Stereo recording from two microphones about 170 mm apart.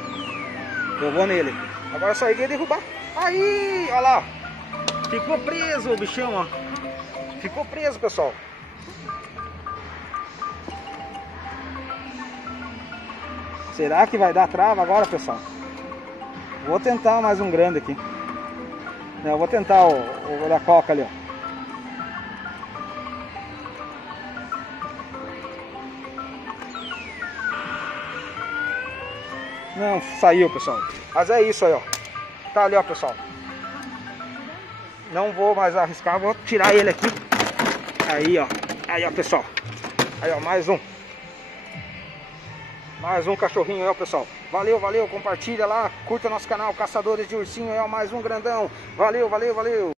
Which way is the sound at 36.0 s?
10° right (ahead or behind).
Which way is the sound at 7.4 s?
10° right (ahead or behind).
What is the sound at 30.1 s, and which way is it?
Speech, centre (ahead or behind).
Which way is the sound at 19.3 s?
10° right (ahead or behind).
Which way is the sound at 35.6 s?
5° left (ahead or behind).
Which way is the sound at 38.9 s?
5° left (ahead or behind).